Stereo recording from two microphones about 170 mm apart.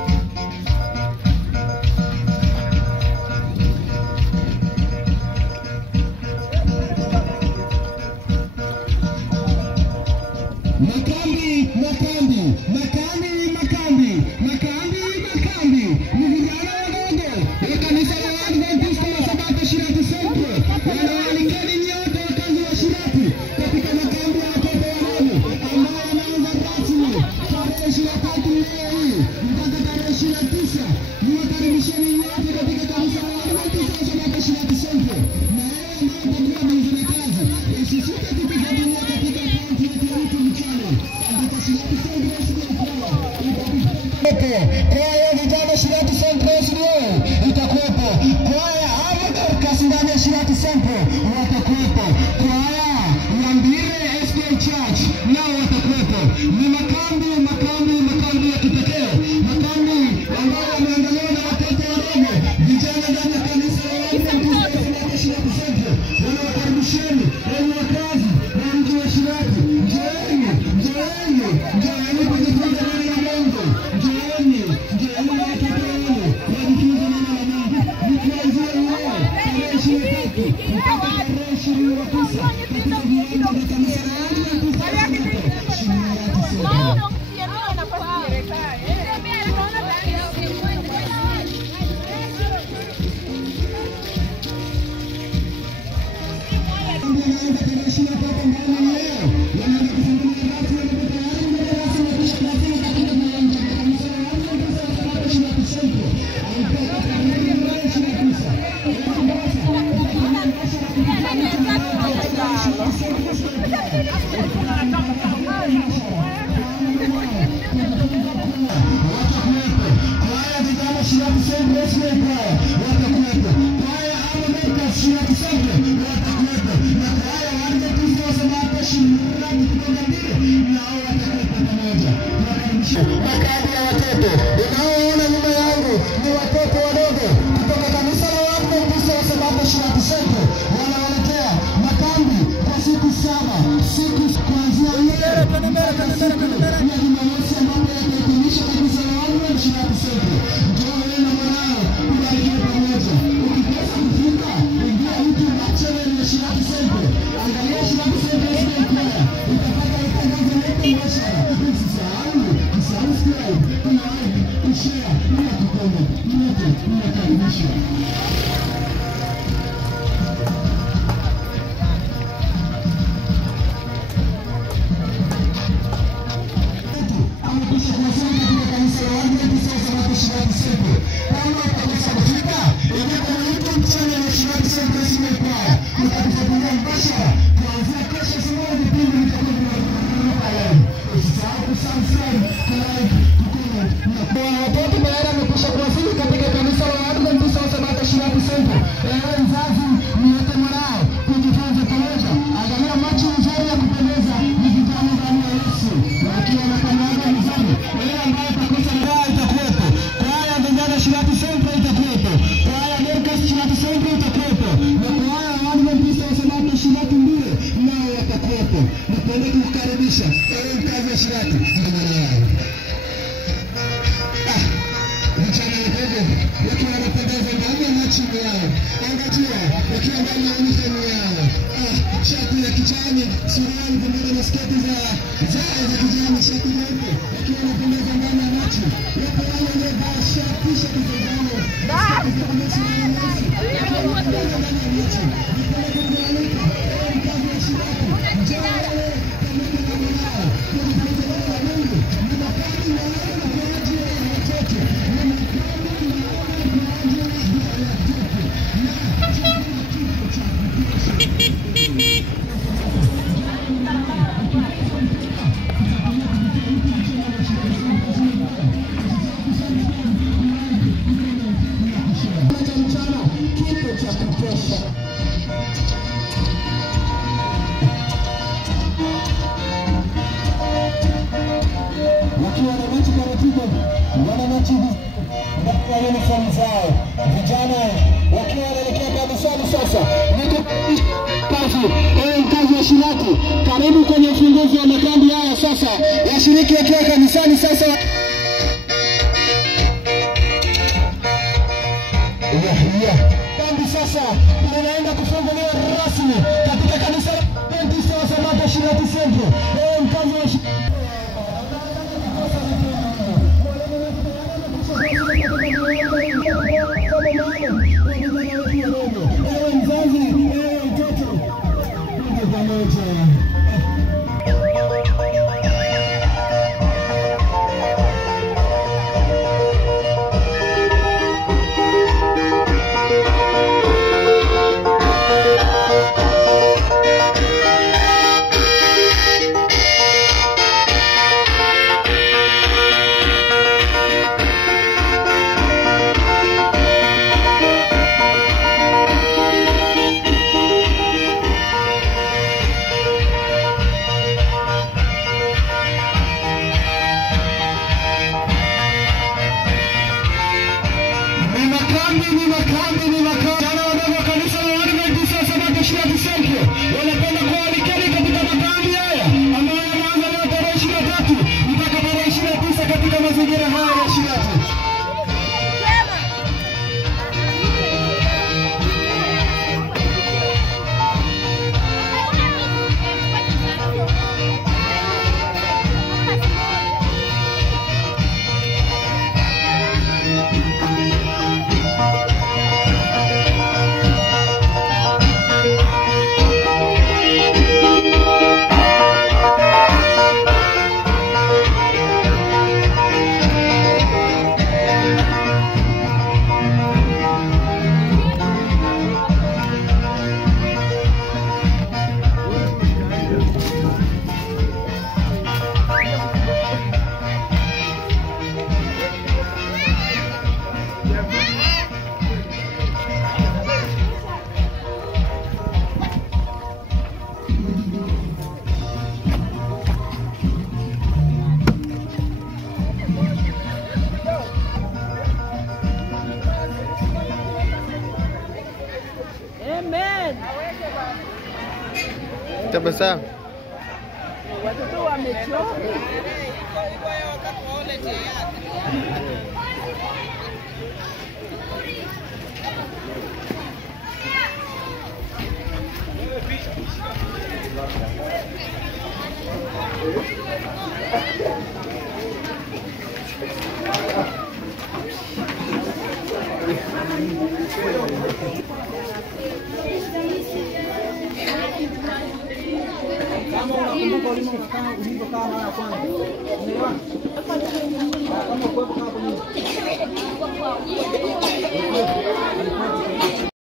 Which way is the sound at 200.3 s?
10° left (ahead or behind).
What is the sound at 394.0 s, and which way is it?
Music, 40° right (ahead or behind).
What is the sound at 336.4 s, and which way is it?
Music, 50° right (ahead or behind).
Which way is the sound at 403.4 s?
60° right (ahead or behind).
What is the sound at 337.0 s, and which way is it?
Music, 90° right.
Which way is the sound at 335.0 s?
30° right (ahead or behind).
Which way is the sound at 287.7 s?
45° left (ahead or behind).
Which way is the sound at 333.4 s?
10° left (ahead or behind).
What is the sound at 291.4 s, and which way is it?
Speech, 5° right (ahead or behind).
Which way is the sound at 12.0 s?
85° right.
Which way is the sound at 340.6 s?
60° right (ahead or behind).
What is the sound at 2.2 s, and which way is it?
Music, 55° right (ahead or behind).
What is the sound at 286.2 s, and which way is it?
Heart sounds, 45° left (ahead or behind).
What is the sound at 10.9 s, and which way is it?
Vehicle, 90° right.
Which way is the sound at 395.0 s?
50° right (ahead or behind).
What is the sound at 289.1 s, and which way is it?
Music, 30° left (ahead or behind).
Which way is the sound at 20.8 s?
85° right.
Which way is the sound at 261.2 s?
55° left (ahead or behind).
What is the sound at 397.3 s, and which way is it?
Music, 55° right (ahead or behind).